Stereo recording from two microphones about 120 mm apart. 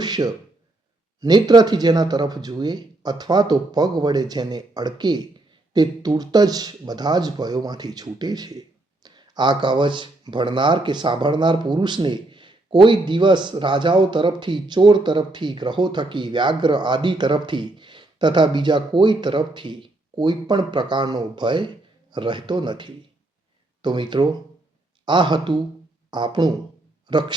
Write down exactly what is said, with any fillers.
મનુષ્ય નેત્રથી જેના તરફ જુએ અથવા તો પગ વડે જેને અડકે તે તુરત જ બધા જ ભયોમાંથી છૂટે છે. આ કવચ ભણનાર કે સાંભળનાર પુરુષને કોઈ દિવસ રાજાઓ તરફથી, ચોર તરફથી, ગ્રહો થકી, વ્યાઘ્ર આદિ તરફથી તથા બીજા કોઈ તરફથી કોઈ પણ પ્રકારનો ભય રહેતો નથી. તો મિત્રો, આ હતું આપણું રક્ષણ.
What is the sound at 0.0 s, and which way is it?
Speech, 35° right (ahead or behind).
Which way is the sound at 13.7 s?
40° right (ahead or behind).